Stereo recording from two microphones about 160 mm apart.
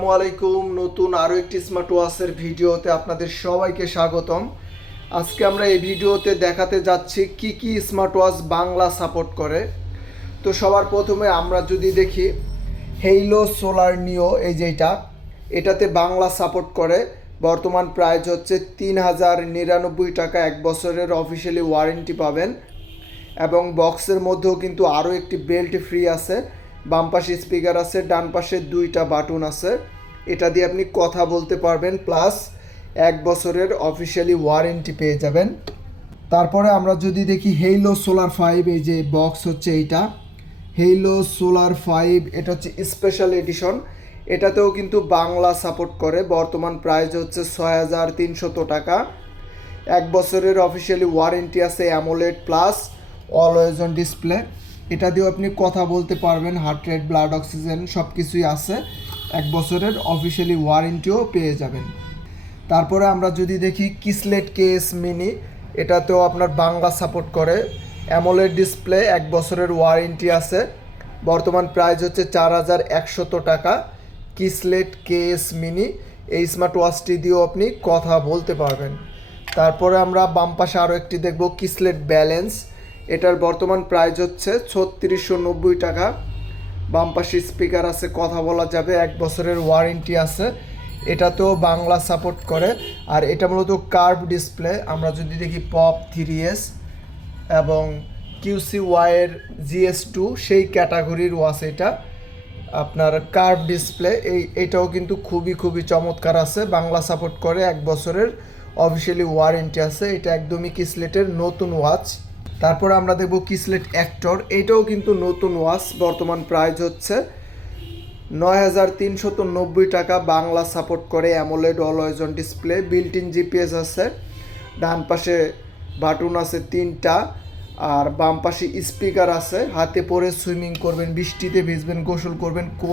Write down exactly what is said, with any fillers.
আসসালামু আলাইকুম। নতুন আরও একটি স্মার্ট ওয়াচের ভিডিওতে আপনাদের সবাইকে স্বাগতম। আজকে আমরা এই ভিডিওতে দেখাতে যাচ্ছি কি কি স্মার্ট ওয়াচ বাংলা সাপোর্ট করে। তো সবার প্রথমে আমরা যদি দেখি হেইলো সোলার নিও, এই যেটা এটাতে বাংলা সাপোর্ট করে। বর্তমান প্রাইস হচ্ছে তিন হাজার নিরানব্বই টাকা, এক বছরের অফিসিয়ালি ওয়ারেন্টি পাবেন এবং বক্সের মধ্যেও কিন্তু আরও একটি বেল্ট ফ্রি আছে। বাম পাশে স্পিকার আছে, ডান পাশে দুইটা বাটন আছে, এটা দিয়ে আপনি কথা বলতে পারবেন, প্লাস এক বছরের অফিসিয়ালি ওয়ারেন্টি পেয়ে যাবেন। তারপরে আমরা যদি দেখি হেইলো সোলার ফাইভ, এই যে বক্স হচ্ছে এইটা হেইলো সোলার ফাইভ, এটা হচ্ছে স্পেশাল এডিশন। এটাতেও কিন্তু বাংলা সাপোর্ট করে। বর্তমান প্রাইস হচ্ছে ছয় হাজার তিনশত টাকা, এক বছরের অফিসিয়ালি ওয়ারেন্টি আছে, AMOLED plus always on display. এটা দিয়েও আপনি কথা বলতে পারবেন, হার্ট রেট, ব্লাড অক্সিজেন সব কিছুই আছে, এক বছরের অফিসিয়ালি ওয়ারেন্টিও পেয়ে যাবেন। তারপরে আমরা যদি দেখি কিসলেট কেএস মিনি, এটাতেও আপনার বাংলা সাপোর্ট করে, অ্যামোলেড ডিসপ্লে, এক বছরের ওয়ারেন্টি আছে। বর্তমান প্রাইস হচ্ছে চার হাজার একশত টাকা, কিসলেট কেএস মিনি। এই স্মার্ট ওয়াচটি দিয়েও আপনি কথা বলতে পারবেন। তারপরে আমরা বাম পাশে আরও একটি দেখব কিসলেট ব্যালেন্স, এটার বর্তমান প্রাইস হচ্ছে ছত্রিশশো নব্বই টাকা। বাম পাশে স্পিকার আছে, কথা বলা যাবে, এক বছরের ওয়ারেন্টি আছে। এটাতেও বাংলা সাপোর্ট করে। আর এটা মূলত কার্ভ ডিসপ্লে। আমরা যদি দেখি পপ থ্রি এস এবং কিউসি ওয়াইয়ের জিএস টু, সেই ক্যাটাগরির ওয়াচ এটা, আপনার কার্ভ ডিসপ্লে। এই এটাও কিন্তু খুবই খুবই চমৎকার আছে, বাংলা সাপোর্ট করে, এক বছরের অফিসিয়ালি ওয়ারেন্টি আছে। এটা একদমই কিসলেটের নতুন ওয়াচ। তারপরে আমরা দেখব কিসলেট অ্যাক্টর, এইটাও কিন্তু নতুন ওয়াচ। বর্তমান প্রাইস হচ্ছে নয় হাজার তিনশত নব্বই টাকা, বাংলা সাপোর্ট করে, AMOLED always on display, built in GPS আছে, ডান পাশে বাটন আছে তিনটা, আর বাম পাশে স্পিকার আছে। হাতে পরে সুইমিং করবেন, বৃষ্টিতে ভিজবেন, গোসল করবেন,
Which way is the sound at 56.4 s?
Centre (ahead or behind).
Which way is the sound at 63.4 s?
15° left (ahead or behind).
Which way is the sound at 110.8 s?
20° left (ahead or behind).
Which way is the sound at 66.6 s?
15° left (ahead or behind).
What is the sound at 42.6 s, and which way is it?
Speech, 20° left (ahead or behind).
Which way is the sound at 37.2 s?
15° left (ahead or behind).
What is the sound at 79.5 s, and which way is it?
Speech, 15° left (ahead or behind).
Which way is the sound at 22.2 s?
15° left (ahead or behind).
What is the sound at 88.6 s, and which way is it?
Speech, 15° left (ahead or behind).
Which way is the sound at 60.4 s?
10° left (ahead or behind).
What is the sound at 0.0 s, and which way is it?
Speech, 5° left (ahead or behind).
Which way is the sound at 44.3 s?
15° left (ahead or behind).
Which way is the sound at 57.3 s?
90° left.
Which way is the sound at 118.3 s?
15° left (ahead or behind).